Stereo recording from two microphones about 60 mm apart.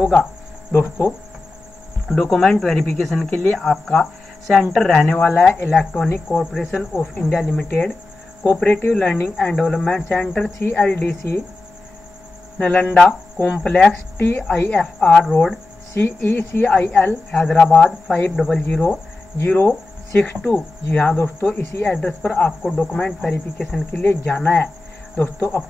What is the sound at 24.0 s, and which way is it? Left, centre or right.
Speech, left.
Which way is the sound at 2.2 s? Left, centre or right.
Centre.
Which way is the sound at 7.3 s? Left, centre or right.
Centre.